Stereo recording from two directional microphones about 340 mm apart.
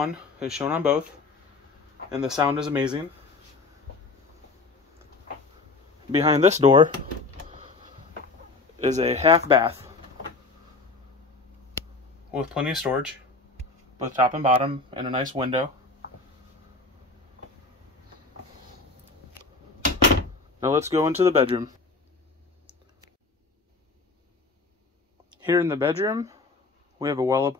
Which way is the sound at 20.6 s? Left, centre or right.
Centre.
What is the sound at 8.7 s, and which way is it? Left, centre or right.
Speech, centre.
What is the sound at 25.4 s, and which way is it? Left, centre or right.
Speech, centre.